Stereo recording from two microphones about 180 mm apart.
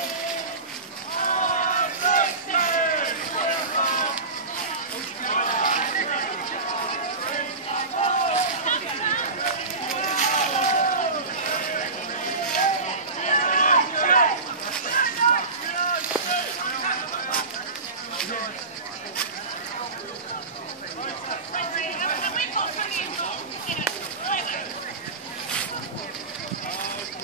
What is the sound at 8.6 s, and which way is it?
Chatter, 45° left (ahead or behind).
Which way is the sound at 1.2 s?
45° left (ahead or behind).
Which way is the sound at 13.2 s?
45° left (ahead or behind).